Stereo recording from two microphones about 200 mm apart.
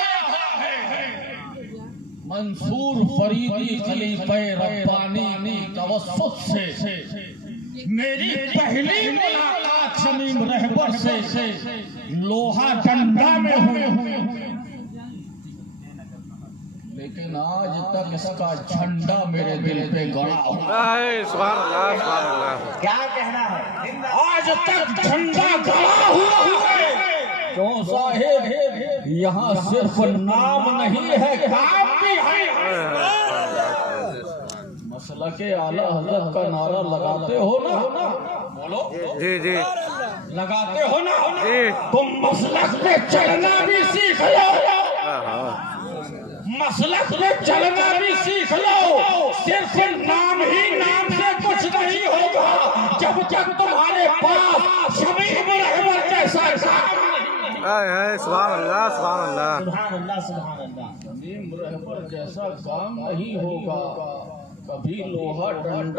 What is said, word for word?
मंसूर फरीदी खलीफे रब्बानी तवस्सुत से मेरी पहली मुलाकात शमीम रहबर से लोहा डंडा में हुई, लेकिन आज तक इसका झंडा मेरे दिल पे गड़ा हुआ है। सुभान अल्लाह, सुभान अल्लाह। क्या कहना है? आज तक झंडा गड़ा हुआ है। क्यों साहिब, यहाँ सिर्फ नाम नहीं है, काम भी है। मसला के आला हज़रत का नारा लगाते हो ना? बोलो जी जी, लगाते हो ना? तुम मसलक पे चलना भी सीख लो, मसलक पे चलना भी सीख लो। सिर्फ नाम ही नाम से कुछ नहीं होगा जब तक तुम्हारे पास शमीम रहबर जैसा काम नहीं। सुभान अल्लाह, सुभान अल्लाह, सुभान अल्लाह, सुभान अल्लाह। शमीम रहबर जैसा काम नहीं होगा, कभी लोहा डंडा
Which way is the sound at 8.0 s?
45° left (ahead or behind).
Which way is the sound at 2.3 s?
45° left (ahead or behind).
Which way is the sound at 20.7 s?
10° left (ahead or behind).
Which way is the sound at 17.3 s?
45° left (ahead or behind).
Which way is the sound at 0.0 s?
45° left (ahead or behind).